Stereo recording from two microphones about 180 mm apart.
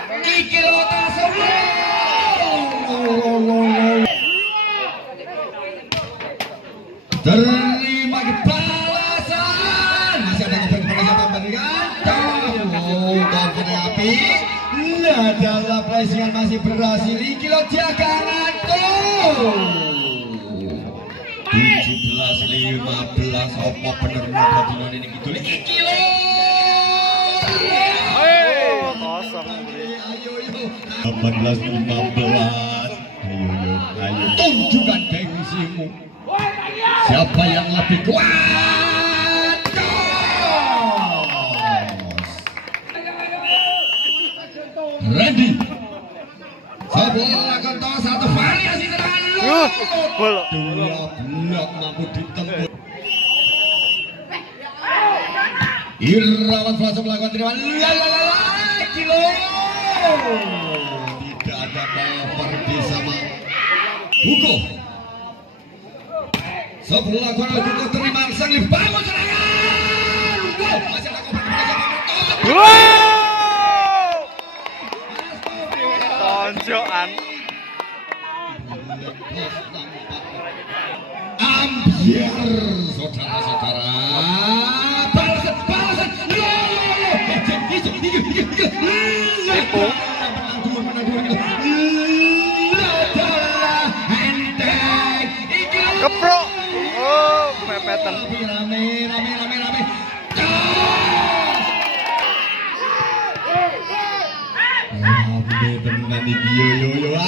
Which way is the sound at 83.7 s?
60° right (ahead or behind).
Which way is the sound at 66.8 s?
55° right (ahead or behind).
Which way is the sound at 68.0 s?
60° right (ahead or behind).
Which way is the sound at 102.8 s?
40° right (ahead or behind).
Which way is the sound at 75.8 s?
60° left (ahead or behind).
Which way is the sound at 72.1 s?
60° right (ahead or behind).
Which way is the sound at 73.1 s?
10° right (ahead or behind).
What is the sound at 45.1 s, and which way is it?
A man's voice, 60° right (ahead or behind).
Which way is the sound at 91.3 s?
60° right (ahead or behind).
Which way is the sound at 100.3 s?
60° right (ahead or behind).